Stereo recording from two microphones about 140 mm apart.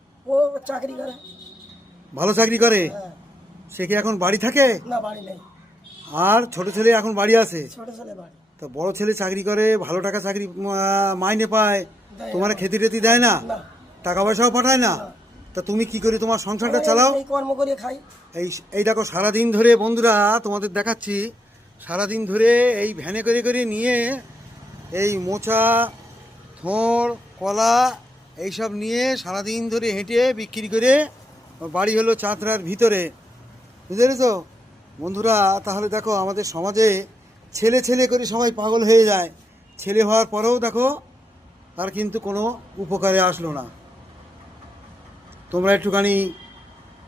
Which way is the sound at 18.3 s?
20° right (ahead or behind).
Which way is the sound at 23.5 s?
10° right (ahead or behind).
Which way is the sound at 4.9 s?
5° right (ahead or behind).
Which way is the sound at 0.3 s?
10° right (ahead or behind).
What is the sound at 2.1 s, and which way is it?
A man's voice, 15° right (ahead or behind).